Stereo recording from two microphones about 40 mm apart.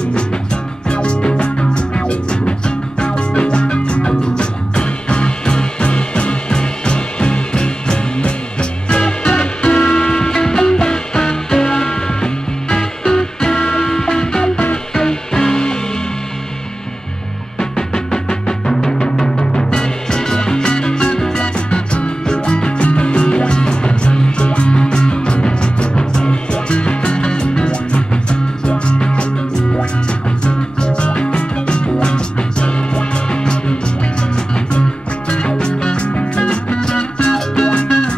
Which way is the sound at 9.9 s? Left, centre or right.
Centre.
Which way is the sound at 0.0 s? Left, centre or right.
Left.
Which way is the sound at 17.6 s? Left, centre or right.
Centre.